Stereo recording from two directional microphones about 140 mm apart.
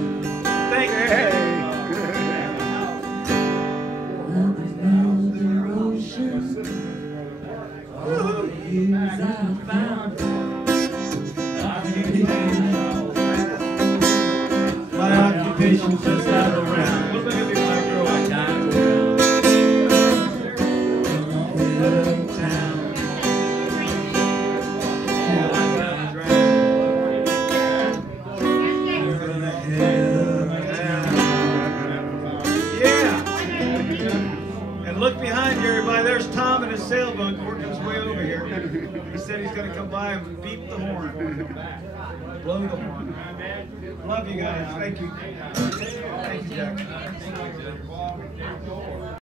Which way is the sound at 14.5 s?
15° right (ahead or behind).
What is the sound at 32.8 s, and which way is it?
Music, 20° right (ahead or behind).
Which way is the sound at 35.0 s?
20° right (ahead or behind).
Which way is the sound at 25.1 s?
20° right (ahead or behind).